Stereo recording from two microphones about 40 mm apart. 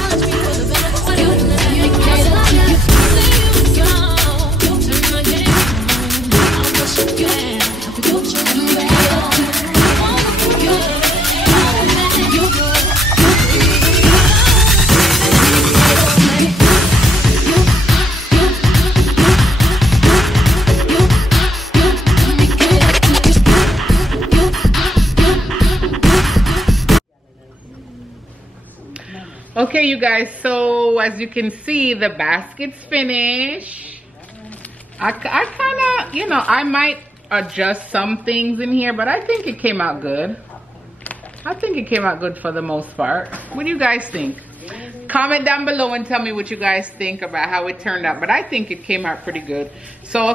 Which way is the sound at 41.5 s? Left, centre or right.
Right.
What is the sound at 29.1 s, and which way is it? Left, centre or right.
A woman's voice, right.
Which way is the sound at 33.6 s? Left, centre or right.
Right.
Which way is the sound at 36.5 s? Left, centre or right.
Right.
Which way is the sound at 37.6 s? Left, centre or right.
Right.